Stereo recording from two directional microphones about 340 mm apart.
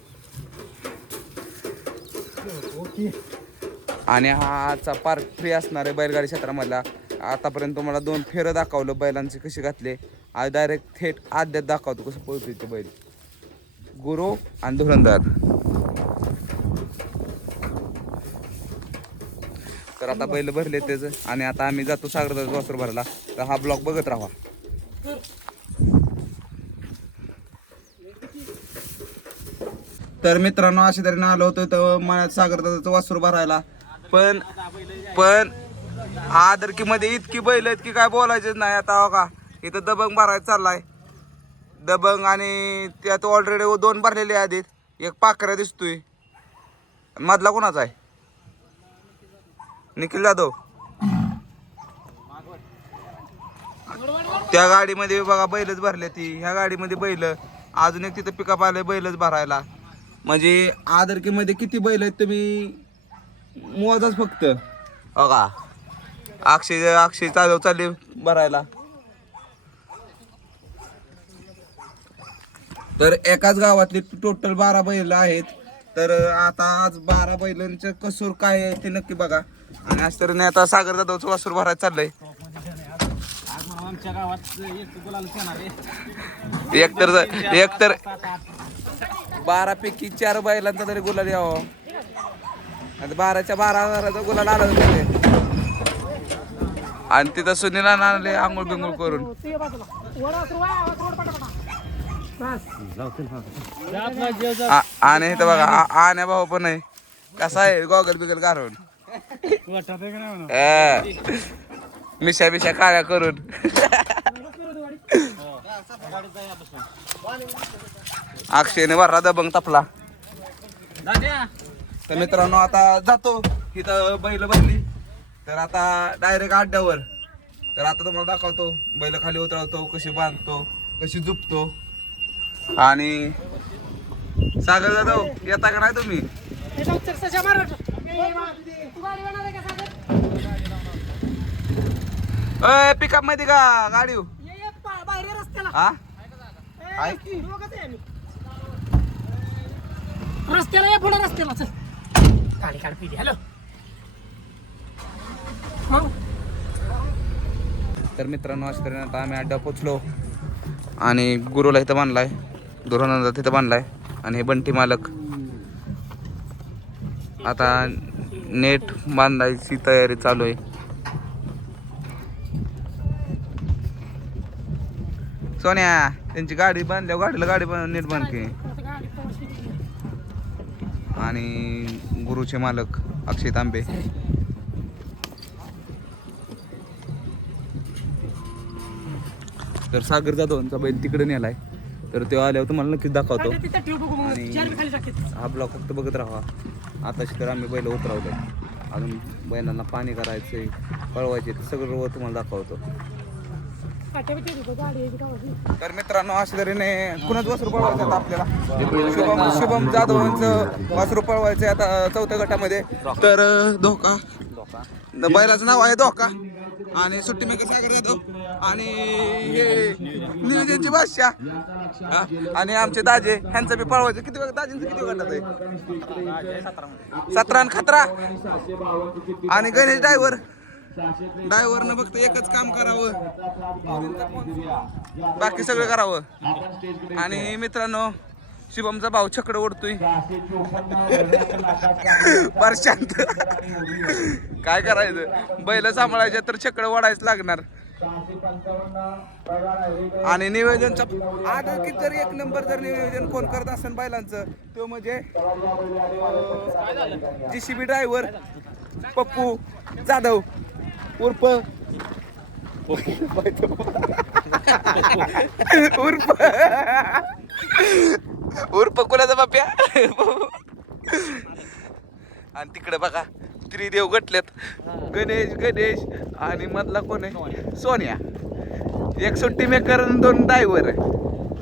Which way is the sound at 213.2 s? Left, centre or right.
Centre.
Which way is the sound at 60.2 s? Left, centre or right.
Right.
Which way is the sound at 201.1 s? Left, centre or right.
Centre.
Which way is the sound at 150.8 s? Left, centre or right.
Centre.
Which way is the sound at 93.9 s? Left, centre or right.
Centre.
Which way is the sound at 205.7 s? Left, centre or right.
Centre.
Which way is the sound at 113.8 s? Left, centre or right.
Centre.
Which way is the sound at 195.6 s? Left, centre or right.
Centre.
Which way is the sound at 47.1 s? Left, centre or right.
Centre.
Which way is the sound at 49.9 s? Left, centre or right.
Centre.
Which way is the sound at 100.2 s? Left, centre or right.
Centre.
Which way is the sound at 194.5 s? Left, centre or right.
Right.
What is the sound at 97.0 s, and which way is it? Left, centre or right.
Speech, centre.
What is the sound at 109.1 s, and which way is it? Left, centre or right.
Speech, centre.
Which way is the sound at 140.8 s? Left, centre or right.
Centre.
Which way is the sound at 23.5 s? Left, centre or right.
Centre.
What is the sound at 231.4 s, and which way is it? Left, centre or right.
A man's voice, centre.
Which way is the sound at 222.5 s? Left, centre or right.
Centre.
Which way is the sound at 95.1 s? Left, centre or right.
Right.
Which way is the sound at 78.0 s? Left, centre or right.
Centre.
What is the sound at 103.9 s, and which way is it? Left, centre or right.
A man's voice, centre.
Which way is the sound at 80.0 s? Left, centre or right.
Right.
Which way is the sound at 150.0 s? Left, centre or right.
Centre.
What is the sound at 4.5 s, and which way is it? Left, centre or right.
Speech, centre.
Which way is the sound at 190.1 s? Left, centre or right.
Centre.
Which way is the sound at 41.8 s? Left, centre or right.
Centre.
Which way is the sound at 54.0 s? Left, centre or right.
Centre.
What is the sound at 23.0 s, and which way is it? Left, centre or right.
Pigeon, centre.